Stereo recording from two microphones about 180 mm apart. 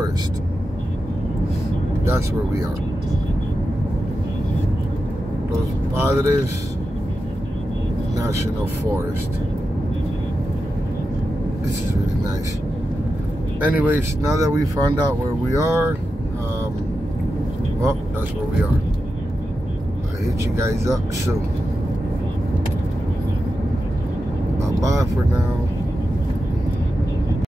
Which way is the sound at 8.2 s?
15° right (ahead or behind).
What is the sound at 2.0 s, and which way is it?
Speech, 15° right (ahead or behind).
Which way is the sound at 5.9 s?
15° right (ahead or behind).